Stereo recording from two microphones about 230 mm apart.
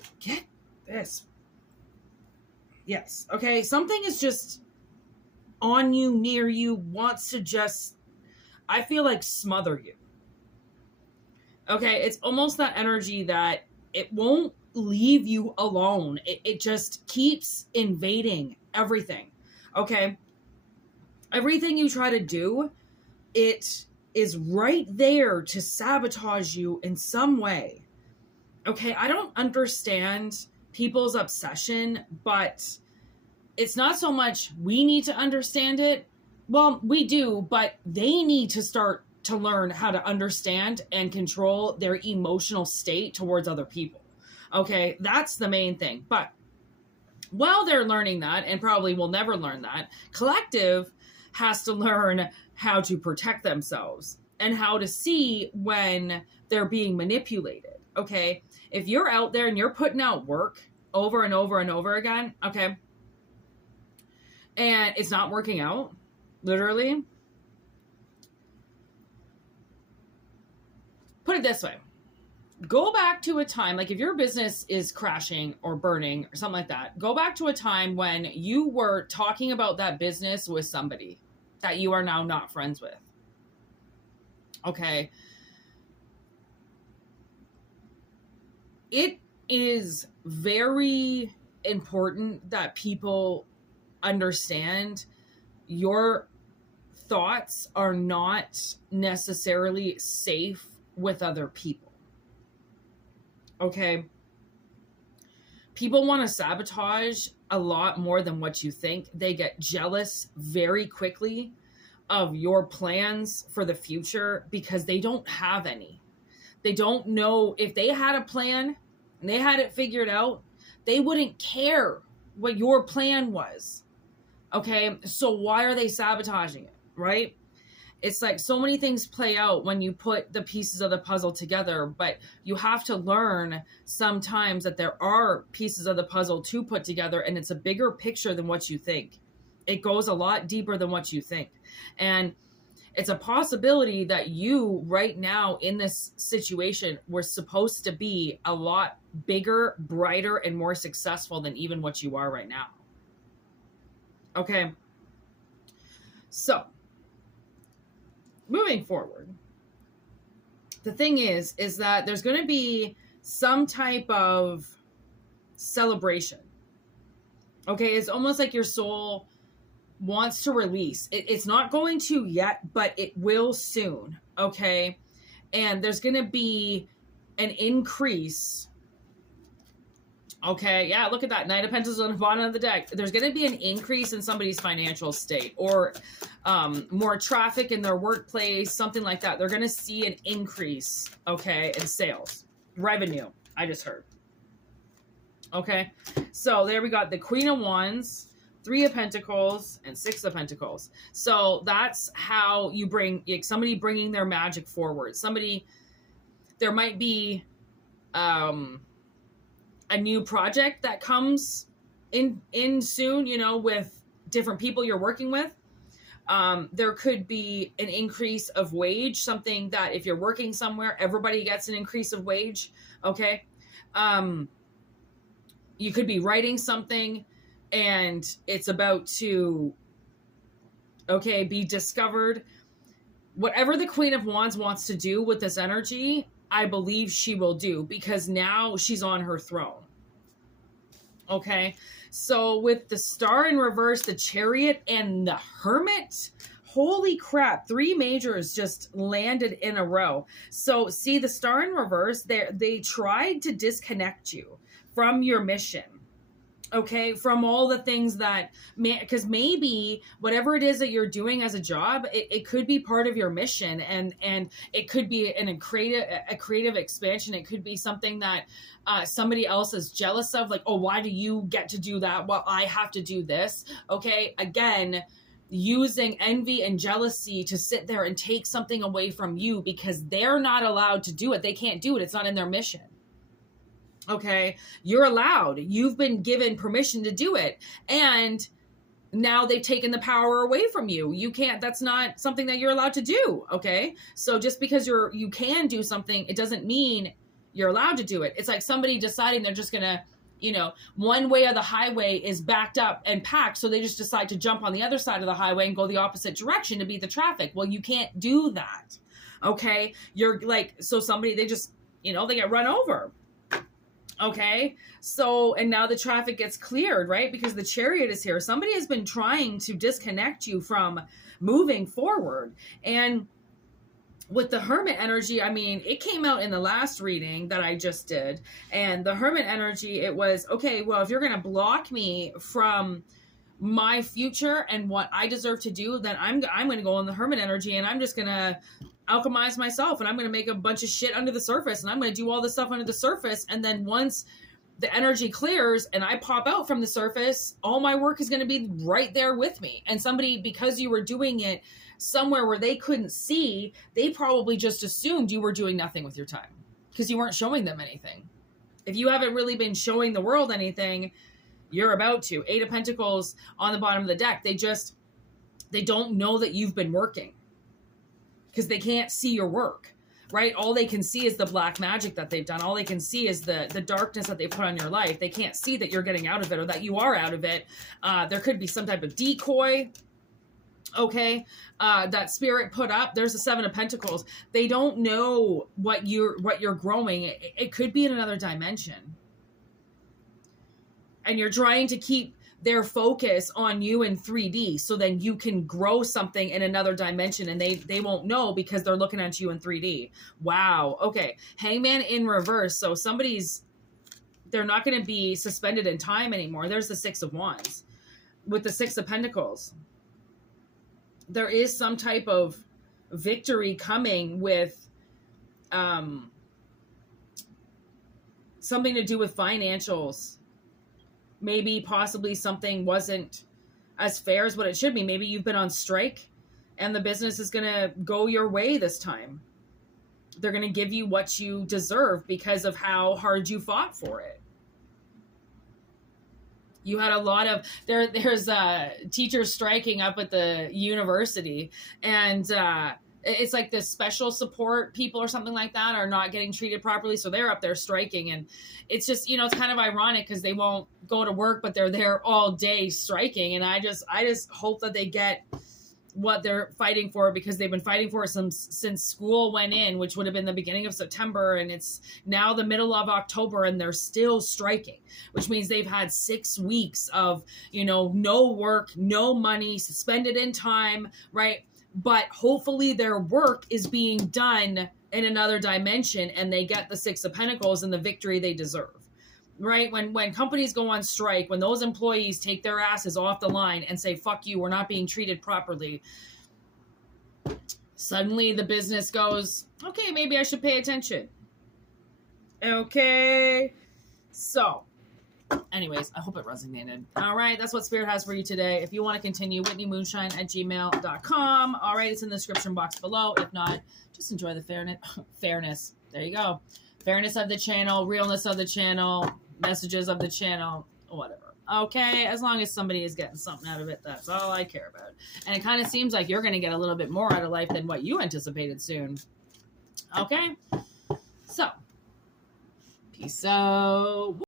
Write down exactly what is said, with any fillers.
Get this. Yes. Okay. Something is just on you, near you, wants to just, I feel like, smother you. Okay. It's almost that energy that it won't leave you alone. It, it just keeps invading everything. Okay. Everything you try to do, it is right there to sabotage you in some way. Okay. I don't understand people's obsession, but it's not so much we need to understand it. Well, we do, but they need to start to learn how to understand and control their emotional state towards other people. Okay, that's the main thing. But while they're learning that, and probably will never learn that, Collective has to learn how to protect themselves and how to see when they're being manipulated. Okay, if you're out there and you're putting out work over and over and over again, okay, and it's not working out, literally, put it this way. Go back to a time, like if your business is crashing or burning or something like that, go back to a time when you were talking about that business with somebody that you are now not friends with. Okay. It is very important that people understand your thoughts are not necessarily safe with other people. Okay. People want to sabotage a lot more than what you think. They get jealous very quickly of your plans for the future because they don't have any. They don't know if they had a plan and they had it figured out, they wouldn't care what your plan was. Okay. So why are they sabotaging it? Right? It's like so many things play out when you put the pieces of the puzzle together, but you have to learn sometimes that there are pieces of the puzzle to put together, and it's a bigger picture than what you think. It goes a lot deeper than what you think. And it's a possibility that you right now in this situation were supposed to be a lot bigger, brighter, and more successful than even what you are right now. Okay. So, moving forward, the thing is, is that there's going to be some type of celebration. Okay. It's almost like your soul wants to release. It, it's not going to yet, but it will soon. Okay. And there's going to be an increase. Okay. Yeah. Look at that. Knight of Pentacles on the bottom of the deck. There's going to be an increase in somebody's financial state, or um, more traffic in their workplace, something like that. They're going to see an increase. Okay. In sales, revenue. I just heard. Okay. So there we got the Queen of Wands, Three of Pentacles, and Six of Pentacles. So that's how you bring, like, somebody bringing their magic forward. Somebody, there might be, um, a new project that comes in, in soon, you know, with different people you're working with. Um, there could be an increase of wage, something that if you're working somewhere, everybody gets an increase of wage. Okay. Um, you could be writing something and it's about to, okay, be discovered. Whatever the Queen of Wands wants to do with this energy, I believe she will do, because now she's on her throne. Okay. So with the Star in reverse, the Chariot, and the Hermit, holy crap, three majors just landed in a row. So see, the Star in reverse, they they tried to disconnect you from your mission. Okay, from all the things that, because may, maybe whatever it is that you're doing as a job, it, it could be part of your mission, and and it could be an, a creative a creative expansion. It could be something that uh, somebody else is jealous of, like, oh, why do you get to do that? Well, I have to do this. Okay, again, using envy and jealousy to sit there and take something away from you because they're not allowed to do it. They can't do it. It's not in their mission. Okay, you're allowed. You've been given permission to do it. And now they've taken the power away from you. You can't, that's not something that you're allowed to do. Okay, so just because you're, you can do something, it doesn't mean you're allowed to do it. It's like somebody deciding they're just going to, you know, one way of the highway is backed up and packed. So they just decide to jump on the other side of the highway and go the opposite direction to beat the traffic. Well, you can't do that. Okay. You're like, so somebody, they just, you know, they get run over. Okay. So, and now the traffic gets cleared, right? Because the Chariot is here. Somebody has been trying to disconnect you from moving forward. And with the Hermit energy, I mean, it came out in the last reading that I just did. And the Hermit energy, it was, okay, well, if you're going to block me from my future and what I deserve to do, then I'm, I'm going to go in the Hermit energy and I'm just going to alchemize myself and I'm going to make a bunch of shit under the surface and I'm going to do all this stuff under the surface. And then once the energy clears and I pop out from the surface, all my work is going to be right there with me. And somebody, because you were doing it somewhere where they couldn't see, they probably just assumed you were doing nothing with your time because you weren't showing them anything. If you haven't really been showing the world anything, you're about to. Eight of Pentacles on the bottom of the deck. They just, they don't know that you've been working because they can't see your work, right? All they can see is the black magic that they've done. All they can see is the, the darkness that they put on your life. They can't see that you're getting out of it or that you are out of it. Uh, there could be some type of decoy, okay, uh, that spirit put up. There's the Seven of Pentacles. They don't know what you're, what you're growing. It, it could be in another dimension. And you're trying to keep their focus on you in three D so then you can grow something in another dimension and they, they won't know because they're looking at you in three D. Wow. Okay. Hangman in reverse. So somebody's, they're not going to be suspended in time anymore. There's the Six of Wands with the Six of Pentacles. There is some type of victory coming with um, something to do with financials. Maybe possibly something wasn't as fair as what it should be. Maybe you've been on strike and the business is going to go your way this time. They're going to give you what you deserve because of how hard you fought for it. You had a lot of, there. there's uh, teachers striking up at the university and uh, it's like the special support people or something like that are not getting treated properly. So they're up there striking. And it's just, you know, it's kind of ironic because they won't go to work, but they're there all day striking. And I just, I just hope that they get what they're fighting for because they've been fighting for it some, since school went in, which would have been the beginning of September. And it's now the middle of October and they're still striking, which means they've had six weeks of, you know, no work, no money, suspended in time, right? But hopefully their work is being done in another dimension and they get the Six of Pentacles and the victory they deserve, right? When, when companies go on strike, when those employees take their asses off the line and say, fuck you, we're not being treated properly. Suddenly the business goes, okay, maybe I should pay attention. Okay. So anyways, I hope it resonated. All right, that's what Spirit has for you today. If you want to continue, whitney moonshine at gmail dot com. All right, it's in the description box below. If not, just enjoy the fairness. Fairness. There you go. Fairness of the channel, realness of the channel, messages of the channel, whatever. Okay, as long as somebody is getting something out of it, that's all I care about. And it kind of seems like you're going to get a little bit more out of life than what you anticipated soon. Okay, so peace out.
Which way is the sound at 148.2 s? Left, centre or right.
Centre.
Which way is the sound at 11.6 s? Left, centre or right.
Centre.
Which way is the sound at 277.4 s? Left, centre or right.
Centre.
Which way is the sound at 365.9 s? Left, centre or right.
Centre.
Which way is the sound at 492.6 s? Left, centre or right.
Centre.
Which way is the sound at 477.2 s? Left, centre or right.
Centre.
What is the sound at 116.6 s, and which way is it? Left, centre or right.
Speech, centre.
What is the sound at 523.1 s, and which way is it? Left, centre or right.
Speech, centre.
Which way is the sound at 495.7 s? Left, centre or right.
Centre.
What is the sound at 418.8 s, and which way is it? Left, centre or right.
Speech, centre.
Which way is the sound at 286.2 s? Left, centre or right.
Centre.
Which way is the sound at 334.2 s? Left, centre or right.
Centre.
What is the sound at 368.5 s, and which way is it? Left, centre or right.
Speech, centre.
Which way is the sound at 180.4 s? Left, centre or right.
Centre.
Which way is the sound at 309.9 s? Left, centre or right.
Centre.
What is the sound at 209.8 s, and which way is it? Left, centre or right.
A woman's voice, centre.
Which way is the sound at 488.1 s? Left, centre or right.
Centre.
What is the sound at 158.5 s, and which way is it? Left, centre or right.
Speech, centre.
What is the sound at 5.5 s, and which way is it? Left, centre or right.
Speech, centre.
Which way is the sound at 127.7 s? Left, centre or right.
Centre.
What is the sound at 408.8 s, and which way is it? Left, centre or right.
Speech, centre.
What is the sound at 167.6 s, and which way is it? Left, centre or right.
Speech, centre.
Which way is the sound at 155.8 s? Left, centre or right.
Centre.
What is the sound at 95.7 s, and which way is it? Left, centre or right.
Speech, centre.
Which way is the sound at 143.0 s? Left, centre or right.
Centre.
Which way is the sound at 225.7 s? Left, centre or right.
Centre.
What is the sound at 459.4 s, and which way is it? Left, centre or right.
Speech, centre.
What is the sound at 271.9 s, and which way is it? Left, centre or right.
A woman's voice, centre.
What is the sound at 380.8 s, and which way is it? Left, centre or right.
Speech, centre.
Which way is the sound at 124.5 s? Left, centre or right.
Centre.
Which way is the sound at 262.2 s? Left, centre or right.
Centre.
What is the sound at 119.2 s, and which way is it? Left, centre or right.
Speech, centre.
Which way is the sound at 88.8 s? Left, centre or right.
Centre.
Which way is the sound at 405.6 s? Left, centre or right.
Centre.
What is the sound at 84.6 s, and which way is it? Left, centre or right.
Speech, centre.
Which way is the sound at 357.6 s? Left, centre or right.
Centre.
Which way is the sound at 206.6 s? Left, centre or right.
Centre.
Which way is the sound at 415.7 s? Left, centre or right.
Centre.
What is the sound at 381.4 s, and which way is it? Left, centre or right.
Speech, centre.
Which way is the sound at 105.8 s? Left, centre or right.
Centre.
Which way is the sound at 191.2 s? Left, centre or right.
Centre.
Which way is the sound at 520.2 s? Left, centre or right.
Centre.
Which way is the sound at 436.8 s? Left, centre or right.
Centre.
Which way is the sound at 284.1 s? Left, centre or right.
Centre.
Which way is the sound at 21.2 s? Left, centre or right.
Centre.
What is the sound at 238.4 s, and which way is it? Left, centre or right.
Speech, centre.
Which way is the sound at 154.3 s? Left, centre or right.
Centre.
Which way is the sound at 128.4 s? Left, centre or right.
Centre.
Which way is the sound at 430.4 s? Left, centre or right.
Centre.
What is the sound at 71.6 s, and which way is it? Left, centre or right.
Speech, left.